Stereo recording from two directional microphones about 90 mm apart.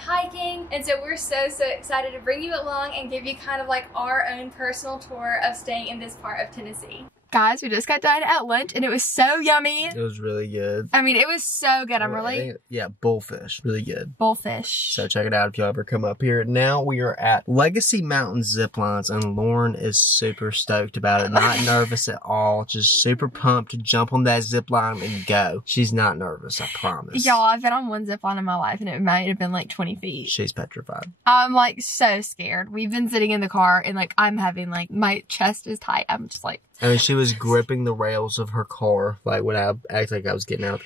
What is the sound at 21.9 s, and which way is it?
Speech, 20° left (ahead or behind).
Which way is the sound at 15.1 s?
20° left (ahead or behind).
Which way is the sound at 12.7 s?
15° left (ahead or behind).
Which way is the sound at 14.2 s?
20° right (ahead or behind).